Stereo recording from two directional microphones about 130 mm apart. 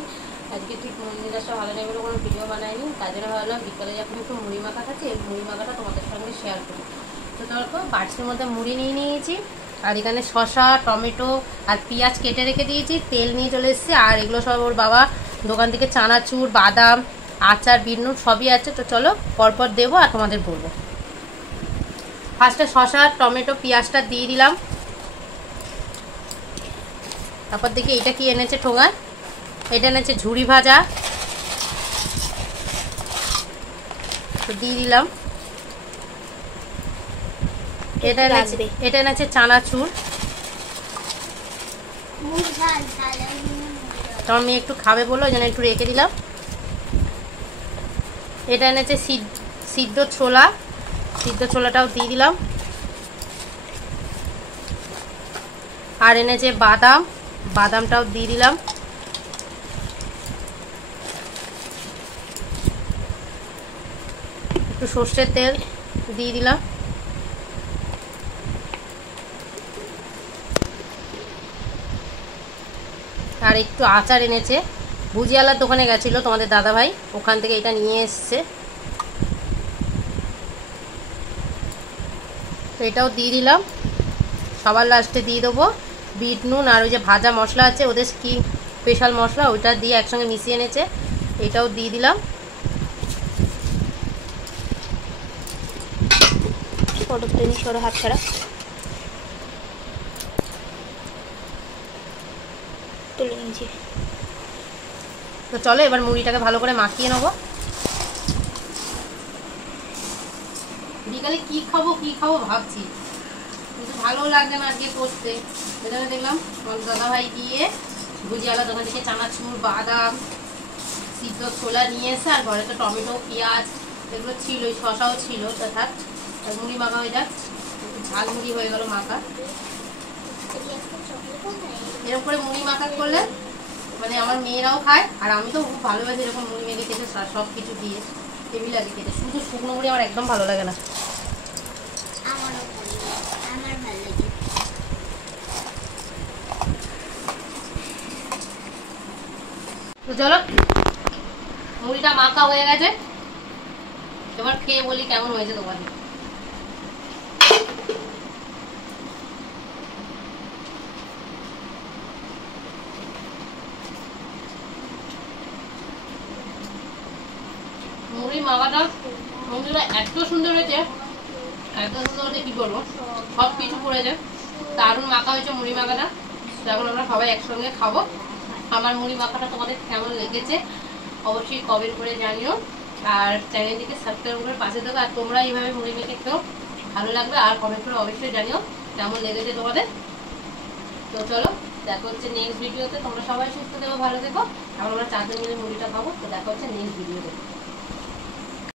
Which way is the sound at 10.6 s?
20° left (ahead or behind).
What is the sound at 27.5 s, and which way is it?
A woman's voice, 25° right (ahead or behind).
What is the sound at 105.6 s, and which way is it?
Speech, 15° right (ahead or behind).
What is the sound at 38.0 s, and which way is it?
A woman's voice, 15° right (ahead or behind).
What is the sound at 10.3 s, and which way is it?
A woman's voice, 10° left (ahead or behind).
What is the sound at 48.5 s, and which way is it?
A woman's voice, 15° right (ahead or behind).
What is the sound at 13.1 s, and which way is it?
A woman's voice, 15° left (ahead or behind).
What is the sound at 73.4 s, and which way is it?
A woman's voice, 20° right (ahead or behind).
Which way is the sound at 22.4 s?
15° right (ahead or behind).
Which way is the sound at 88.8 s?
20° right (ahead or behind).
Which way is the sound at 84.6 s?
20° right (ahead or behind).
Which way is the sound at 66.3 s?
5° left (ahead or behind).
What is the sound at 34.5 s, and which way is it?
A woman's voice, 20° right (ahead or behind).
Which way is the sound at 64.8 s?
15° right (ahead or behind).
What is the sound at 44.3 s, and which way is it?
A woman's voice, 15° right (ahead or behind).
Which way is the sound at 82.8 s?
25° right (ahead or behind).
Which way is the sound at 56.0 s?
15° right (ahead or behind).